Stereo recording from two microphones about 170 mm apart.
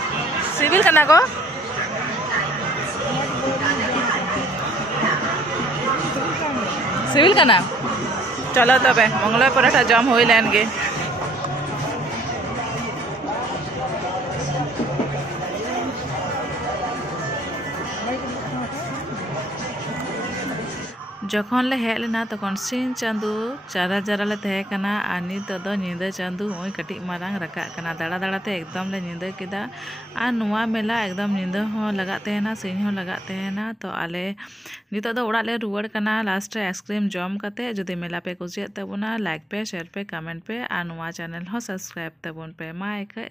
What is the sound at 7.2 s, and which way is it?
A woman's voice, 30° left (ahead or behind).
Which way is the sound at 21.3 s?
Centre (ahead or behind).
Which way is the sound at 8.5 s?
10° left (ahead or behind).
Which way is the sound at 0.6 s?
15° left (ahead or behind).